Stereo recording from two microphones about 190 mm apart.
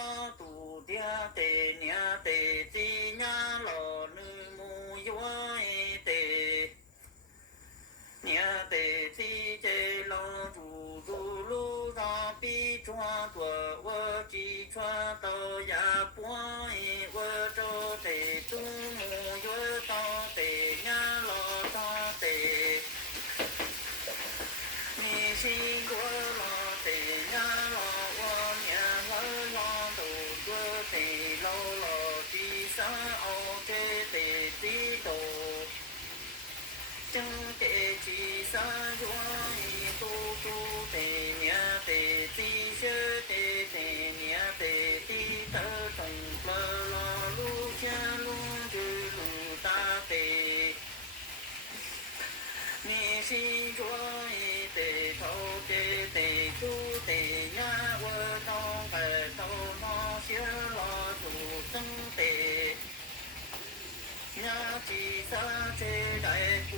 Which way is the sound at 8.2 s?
20° left (ahead or behind).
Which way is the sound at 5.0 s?
20° left (ahead or behind).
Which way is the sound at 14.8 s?
20° left (ahead or behind).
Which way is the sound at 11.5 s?
20° left (ahead or behind).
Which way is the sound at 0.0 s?
20° left (ahead or behind).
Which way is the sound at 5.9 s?
20° left (ahead or behind).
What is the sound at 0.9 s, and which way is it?
Music, 20° left (ahead or behind).